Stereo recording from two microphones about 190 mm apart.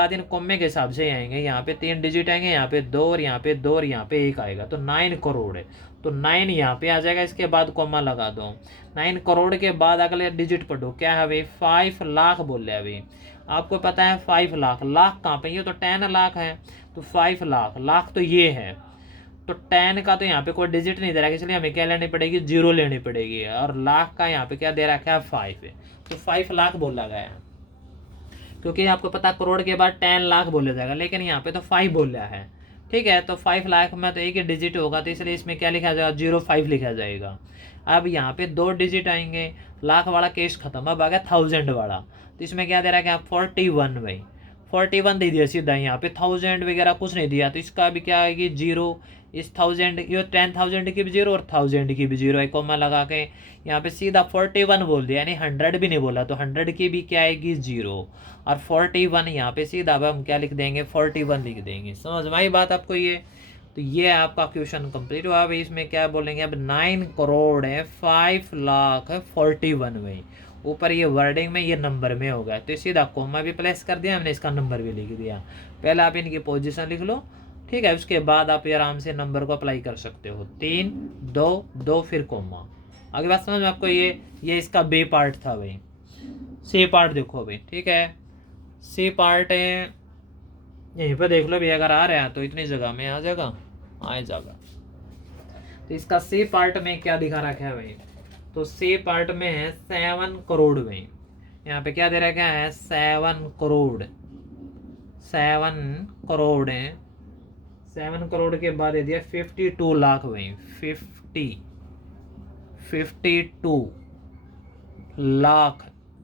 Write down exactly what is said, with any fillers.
बाद इन कॉमे के हिसाब से आएंगे, यहाँ पे तीन डिजिट आएंगे, यहाँ पे दो और यहाँ पे दो और यहाँ पे एक आएगा, तो नाइन करोड़ है, तो नाइन यहाँ पे आ जाएगा, इसके बाद कॉमा लगा दो। नाइन करोड़ के बाद अगले डिजिट पढ़ो, क्या है भाई फाइव लाख बोले अभी, आपको पता है फाइव लाख, लाख कहाँ पे, ये तो टेन लाख है, तो फाइव लाख, लाख तो ये है, तो टेन का तो यहाँ पे कोई डिजिट नहीं दे रहा है, इसलिए हमें क्या लेनी पड़ेगी, जीरो लेनी पड़ेगी, और लाख का यहाँ पे क्या दे रखा है, फाइव है, तो फाइव लाख बोला गया है, क्योंकि आपको पता करोड़ के बाद टेन लाख बोला जाएगा, लेकिन यहाँ पे तो फाइव बोला है, ठीक है। तो फाइव लाख में तो एक ही डिजिट होगा, तो इसलिए इसमें क्या लिखा जाएगा, जीरो फाइव लिखा जाएगा। अब यहाँ पे दो डिजिट आएंगे, लाख वाला केस खत्म, अब आ गया थाउजेंड वाला, तो इसमें क्या दे रहा है कि फोर्टी वन भाई, फोर्टी वन दे दिया सीधा, यहाँ पे थाउजेंड वगैरह कुछ नहीं दिया, तो इसका भी क्या आएगी जीरो, इस थाउजेंड ये टेन थाउजेंड की भी जीरो और थाउजेंड की भी जीरो है, कॉमा लगा के यहाँ पे सीधा फोर्टी वन बोल दिया, यानी हंड्रेड भी नहीं बोला, तो हंड्रेड की भी क्या आएगी जीरो, और फोर्टी वन यहाँ पे सीधा अब हम क्या लिख देंगे, फोर्टी वन लिख देंगे। समझ में आई बात आपको ये, तो ये आपका क्वेश्चन कंप्लीट हुआ। अब इसमें क्या बोलेंगे, अब नाइन करोड़ है, फाइव लाख है, फोर्टी वन में, ऊपर ये वर्डिंग में ये नंबर में होगा, तो सीधा कॉमा भी प्लेस कर दिया हमने, इसका नंबर भी लिख दिया। पहले आप इनकी पोजीशन लिख लो, ठीक है, उसके बाद आप आराम से नंबर को अप्लाई कर सकते हो, तीन दो दो फिर कॉमा। आगे बात समझ में आपको, ये ये इसका बी पार्ट था भाई। सी पार्ट देखो भाई, ठीक है, सी पार्ट है यहीं पर देख लो भी, अगर आ रहा है तो इतनी जगह में आ जाएगा, आ जाएगा। तो इसका सी पार्ट में क्या दिखा रखा है भाई, तो सी पार्ट में है सेवन करोड़ भाई, यहाँ पे क्या दे रखा है, सेवन करोड़, सेवन करोड़ है, सेवन करोड़ के बाद दे दिया फिफ्टी टू लाख भाई, फिफ्टी फिफ्टी टू लाख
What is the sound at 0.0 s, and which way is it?
Speech, 55° left (ahead or behind).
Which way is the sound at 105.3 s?
50° left (ahead or behind).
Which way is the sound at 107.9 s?
55° left (ahead or behind).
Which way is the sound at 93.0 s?
40° left (ahead or behind).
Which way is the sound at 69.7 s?
50° left (ahead or behind).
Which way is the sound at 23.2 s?
50° left (ahead or behind).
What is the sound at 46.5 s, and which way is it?
Speech, 45° left (ahead or behind).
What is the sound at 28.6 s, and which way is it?
Speech, 45° left (ahead or behind).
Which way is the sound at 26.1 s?
45° left (ahead or behind).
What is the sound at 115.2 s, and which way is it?
Speech, 50° left (ahead or behind).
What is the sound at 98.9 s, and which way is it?
Speech, 55° left (ahead or behind).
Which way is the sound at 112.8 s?
55° left (ahead or behind).